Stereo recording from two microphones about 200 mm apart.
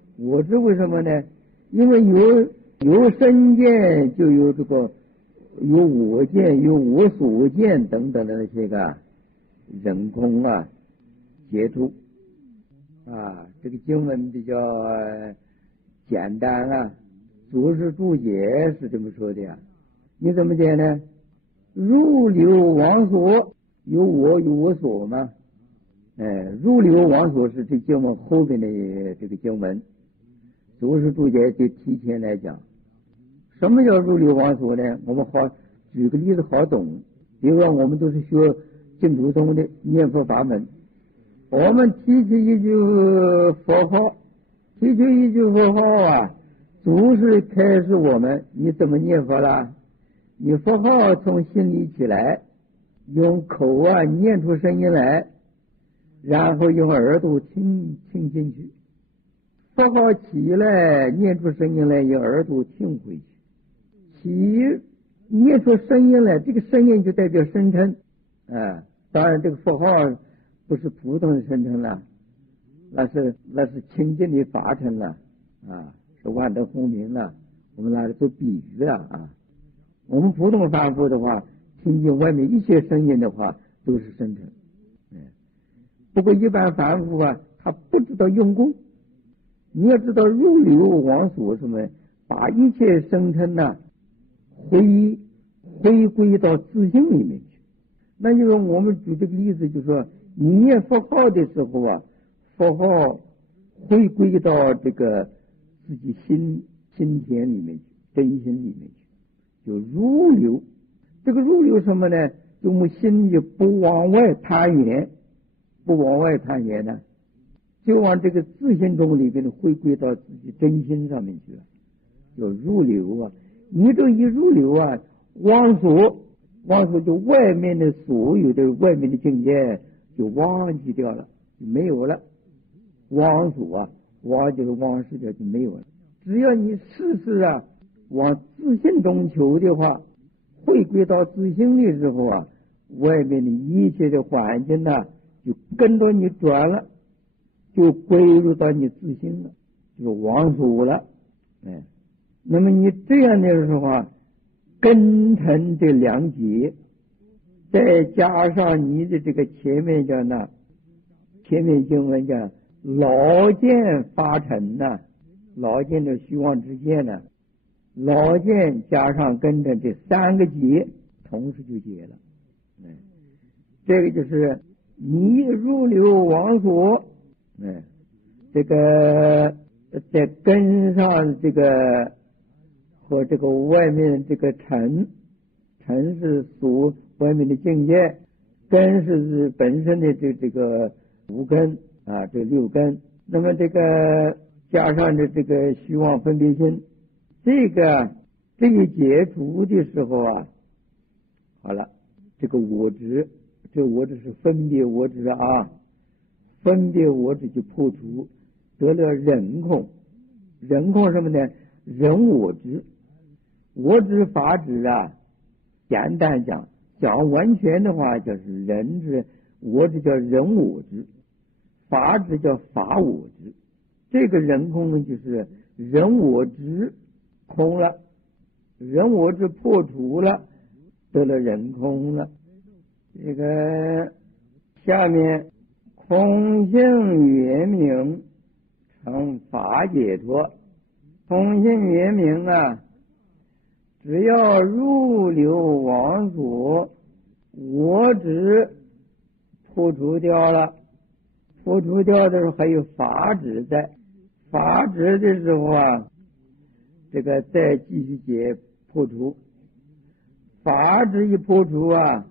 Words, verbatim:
我是为什么呢？因为有有身见，就有这个有我见，有我所见等等的那些个人空啊解脱啊。这个经文比较简单啊，注释注解是这么说的呀。你怎么解呢？入流往所，有我有我所吗？哎，入流往所是这经文后边的这个经文，注释注解就提前来讲。什么叫入流往所呢？我们好举个例子好懂。比如说我们都是学净土宗的念佛法门，我们提起一句佛号，提起一句佛号啊，注释开示我们你怎么念佛啦？你佛号从心里起来，用口啊念出声音来，然后用耳朵听听进去。佛号起来，念出声音来，用耳朵听回去。起念出声音来，这个声音就代表声称啊。当然，这个佛号不是普通的声称了，那是那是清净的法称了啊，是万德洪名了。我们拿来做比喻了啊。我们普通凡夫的话，听见外面一切声音的话，都是声称。嗯，不过一般凡夫啊，他不知道用功。你要知道入流往所什么，把一切声称呢、啊，回回归到自性里面去。那就是我们举这个例子，就是说你念佛号的时候啊，佛号回归到这个自己心心田里面去，真心里面去。就入流，这个入流什么呢？就我们心里不往外攀缘，不往外攀缘呢，就往这个自心中里边回归到自己真心上面去了，叫入流啊。你这一入流啊，往所，往所就外面的所有的外面的境界就忘记掉了，就没有了。往所啊，往就是往事掉就没有了。只要你事事啊往自性中求的话，回归到自性的时候啊，外面的一切的环境呢、啊，就跟着你转了，就归入到你自性了，就往所了。哎，那么你这样的时候啊，根尘的两结，再加上你的这个前面讲呢，前面经文讲老见发尘呐、啊，老见的虚妄之见呢、啊。老见加上跟着这三个结，同时就结了。嗯，这个就是你入流往所。嗯，这个在根上这个和这个外面这个尘，尘是属外面的境界，根是本身的这这个五根啊，这六根。那么这个加上的这个虚妄分别心。这个这一解除的时候啊，好了，这个我执，这个我执是分别我执啊，分别我执就破除，得了人空。人空什么呢？人我执，我执法执啊，简单讲，讲完全的话就是人执，我执叫人我执，法执叫法我执。这个人空呢，就是人我执空了，人我执破除了，得了人空了。这个下面空性圆明成法解脱。空性圆明啊，只要入流往所，我执破除掉了，破除掉的时候还有法执在，法执的时候啊，这个再继续解破除，法执一破除啊，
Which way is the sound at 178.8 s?
45° right (ahead or behind).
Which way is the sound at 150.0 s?
45° right (ahead or behind).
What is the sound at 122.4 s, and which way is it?
A man's voice, 50° right (ahead or behind).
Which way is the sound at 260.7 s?
45° right (ahead or behind).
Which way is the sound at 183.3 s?
45° right (ahead or behind).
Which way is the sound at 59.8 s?
60° right (ahead or behind).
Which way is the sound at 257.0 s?
40° right (ahead or behind).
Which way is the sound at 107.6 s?
45° right (ahead or behind).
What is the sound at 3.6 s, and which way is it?
A man's voice, 50° right (ahead or behind).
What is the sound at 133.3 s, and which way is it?
A man's voice, 45° right (ahead or behind).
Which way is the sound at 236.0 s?
50° right (ahead or behind).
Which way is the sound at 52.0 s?
50° right (ahead or behind).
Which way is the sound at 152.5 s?
45° right (ahead or behind).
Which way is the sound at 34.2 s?
50° right (ahead or behind).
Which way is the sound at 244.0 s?
45° right (ahead or behind).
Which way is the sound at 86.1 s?
50° right (ahead or behind).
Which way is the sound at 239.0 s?
40° right (ahead or behind).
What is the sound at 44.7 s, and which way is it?
A man's voice, 60° right (ahead or behind).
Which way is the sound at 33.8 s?
70° right (ahead or behind).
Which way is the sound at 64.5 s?
50° right (ahead or behind).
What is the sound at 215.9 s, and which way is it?
A man's voice, 40° right (ahead or behind).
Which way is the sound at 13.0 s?
55° right (ahead or behind).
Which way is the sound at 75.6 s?
50° right (ahead or behind).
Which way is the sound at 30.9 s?
55° right (ahead or behind).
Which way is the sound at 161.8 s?
40° right (ahead or behind).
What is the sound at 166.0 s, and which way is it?
A man's voice, 45° right (ahead or behind).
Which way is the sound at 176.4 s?
45° right (ahead or behind).